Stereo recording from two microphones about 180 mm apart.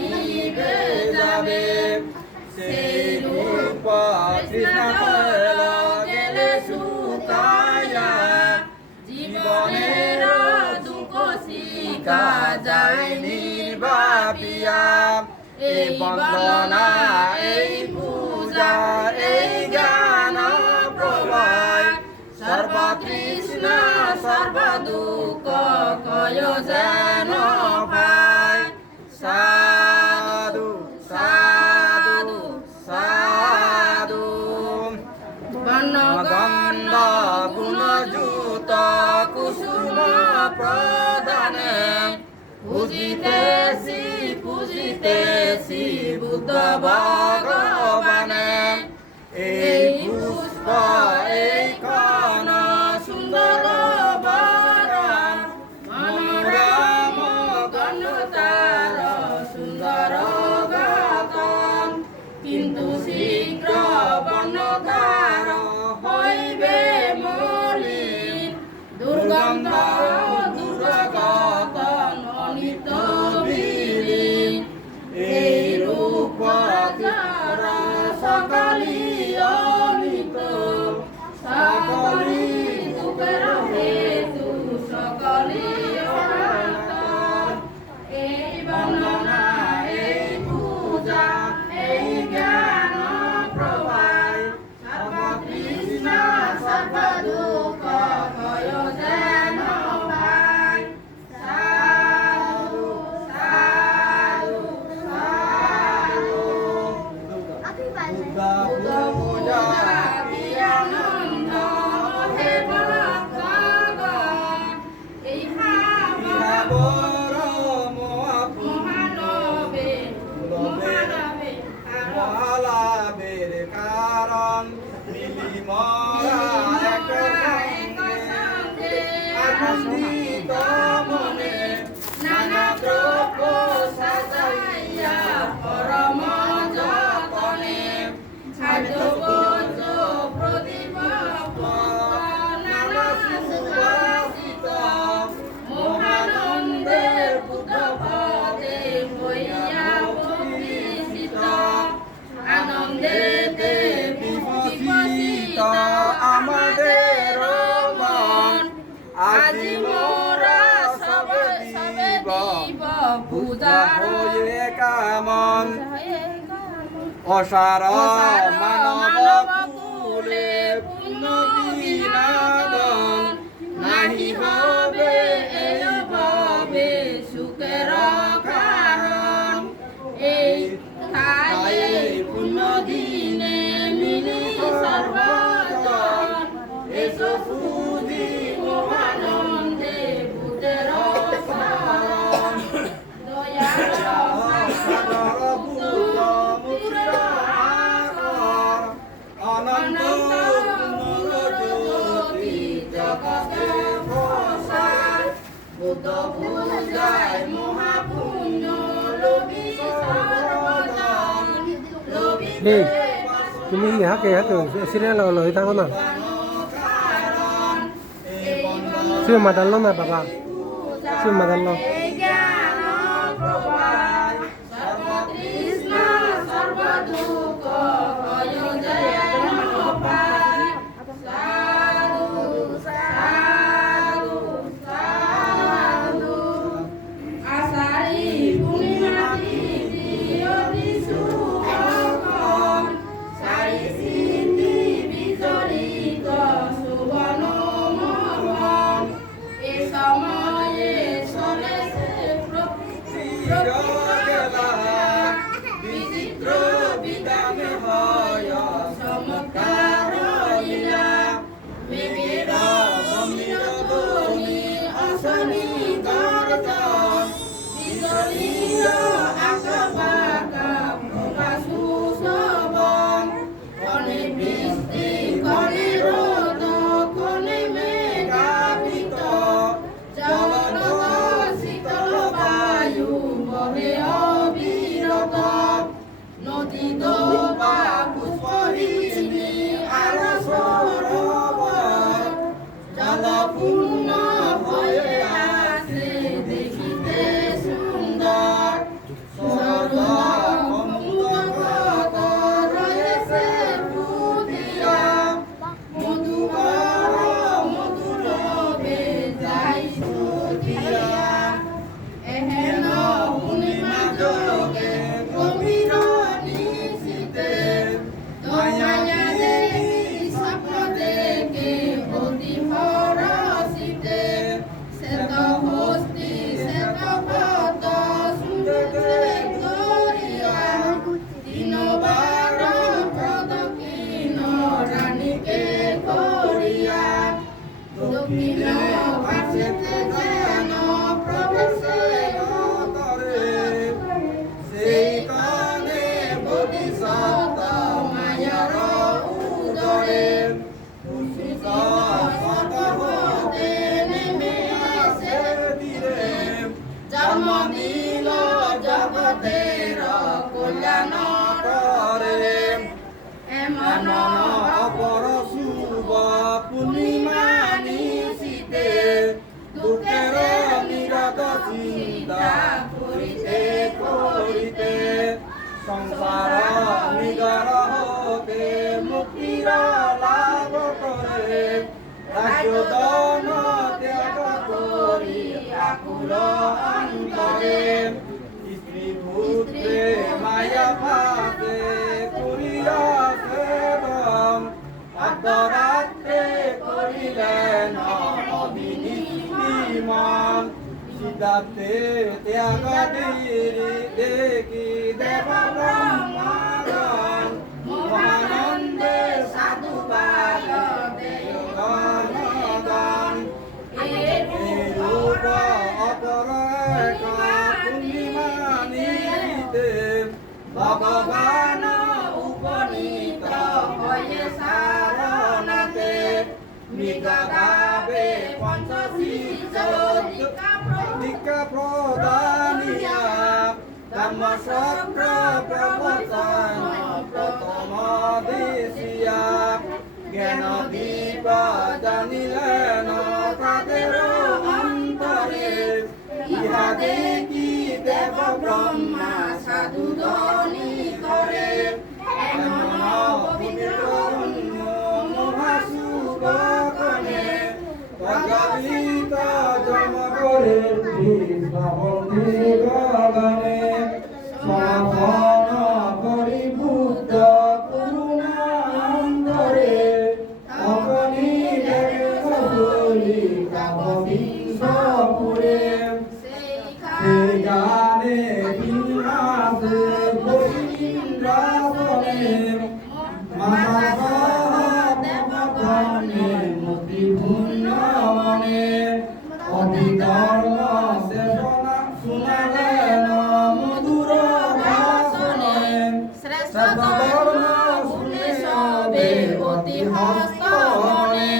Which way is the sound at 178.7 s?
65° right (ahead or behind).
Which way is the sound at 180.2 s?
65° right (ahead or behind).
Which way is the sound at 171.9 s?
65° right (ahead or behind).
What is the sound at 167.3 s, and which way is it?
Speech, centre (ahead or behind).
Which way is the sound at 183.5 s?
30° right (ahead or behind).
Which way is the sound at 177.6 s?
70° right (ahead or behind).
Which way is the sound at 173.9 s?
65° right (ahead or behind).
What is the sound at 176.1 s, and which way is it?
Music, 65° right (ahead or behind).